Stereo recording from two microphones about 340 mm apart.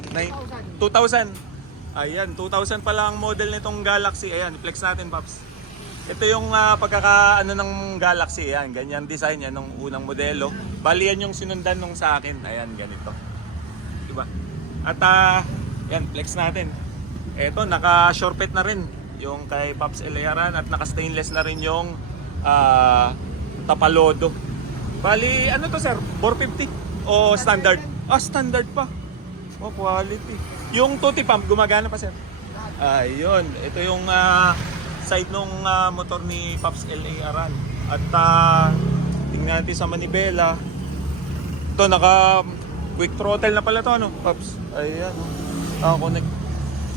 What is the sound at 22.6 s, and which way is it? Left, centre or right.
Speech, right.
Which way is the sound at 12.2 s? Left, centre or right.
Centre.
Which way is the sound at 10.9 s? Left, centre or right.
Right.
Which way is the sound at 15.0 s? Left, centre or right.
Centre.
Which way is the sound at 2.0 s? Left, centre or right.
Right.